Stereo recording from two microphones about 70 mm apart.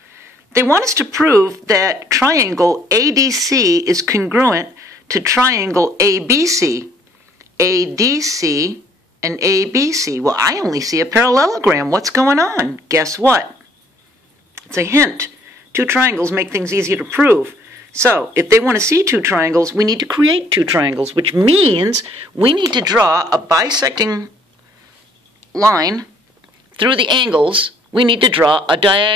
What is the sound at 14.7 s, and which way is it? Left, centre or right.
Speech, right.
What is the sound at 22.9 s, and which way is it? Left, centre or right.
Speech, right.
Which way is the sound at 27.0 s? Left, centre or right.
Right.